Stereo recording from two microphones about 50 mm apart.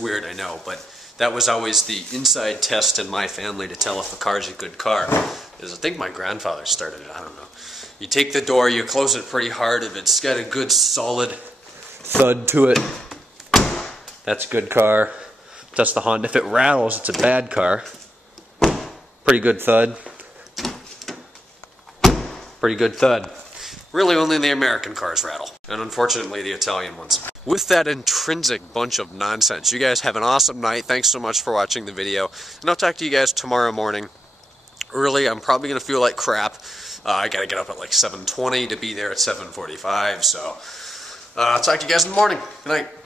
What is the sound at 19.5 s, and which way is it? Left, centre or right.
Speech, right.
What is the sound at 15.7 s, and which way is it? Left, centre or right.
Speech, right.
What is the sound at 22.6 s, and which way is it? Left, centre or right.
Speech, centre.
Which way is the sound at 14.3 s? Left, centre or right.
Right.